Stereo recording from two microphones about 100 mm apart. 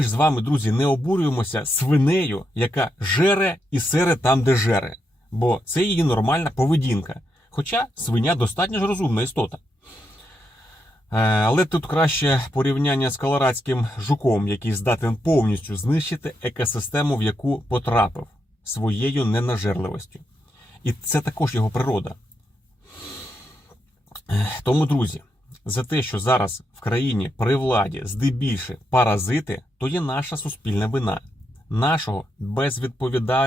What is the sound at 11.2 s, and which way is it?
Speech, 15° left (ahead or behind).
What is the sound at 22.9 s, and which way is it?
Snort, 30° left (ahead or behind).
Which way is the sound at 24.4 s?
20° left (ahead or behind).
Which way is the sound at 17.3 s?
20° left (ahead or behind).